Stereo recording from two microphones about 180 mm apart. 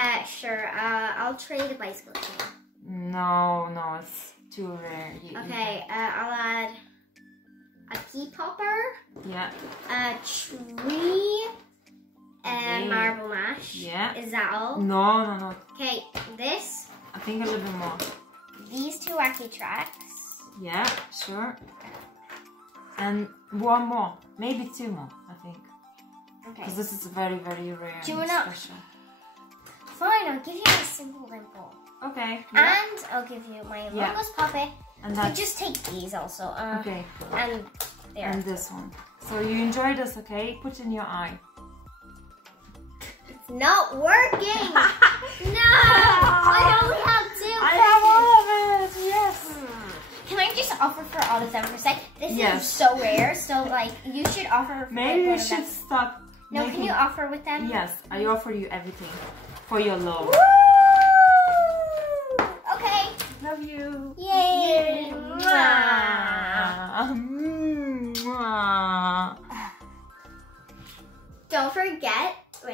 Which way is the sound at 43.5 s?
10° right (ahead or behind).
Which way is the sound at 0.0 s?
10° right (ahead or behind).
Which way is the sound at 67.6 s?
10° left (ahead or behind).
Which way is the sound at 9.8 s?
5° right (ahead or behind).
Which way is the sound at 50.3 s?
5° right (ahead or behind).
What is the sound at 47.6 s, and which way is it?
Children playing, 15° left (ahead or behind).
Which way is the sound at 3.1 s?
15° left (ahead or behind).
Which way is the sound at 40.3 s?
15° left (ahead or behind).